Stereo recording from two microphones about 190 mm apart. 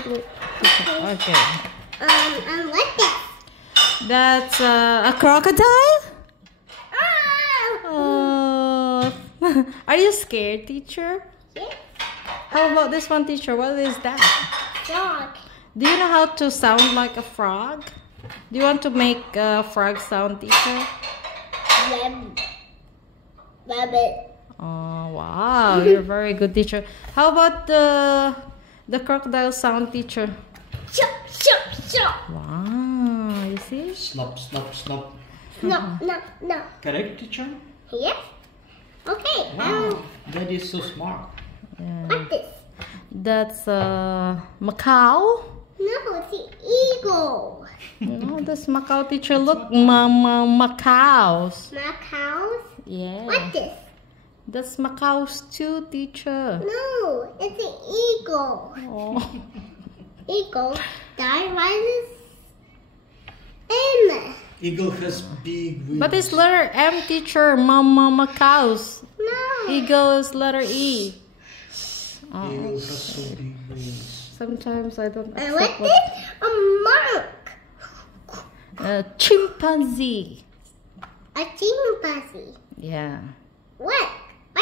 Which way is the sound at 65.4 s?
50° left (ahead or behind).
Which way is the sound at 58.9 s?
55° left (ahead or behind).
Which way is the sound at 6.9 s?
15° right (ahead or behind).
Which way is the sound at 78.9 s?
55° left (ahead or behind).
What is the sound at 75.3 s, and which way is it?
Baby laughter, 15° right (ahead or behind).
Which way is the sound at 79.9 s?
40° left (ahead or behind).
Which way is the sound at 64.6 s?
55° left (ahead or behind).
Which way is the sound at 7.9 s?
50° left (ahead or behind).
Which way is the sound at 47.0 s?
15° right (ahead or behind).